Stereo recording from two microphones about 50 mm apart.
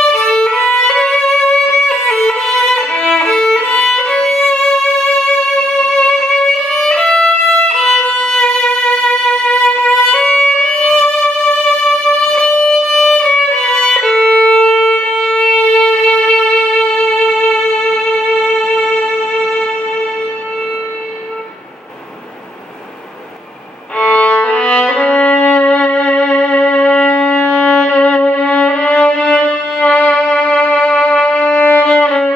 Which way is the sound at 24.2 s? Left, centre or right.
Left.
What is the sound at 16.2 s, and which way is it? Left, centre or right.
Music, centre.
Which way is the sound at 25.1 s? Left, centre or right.
Left.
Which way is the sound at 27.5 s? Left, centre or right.
Centre.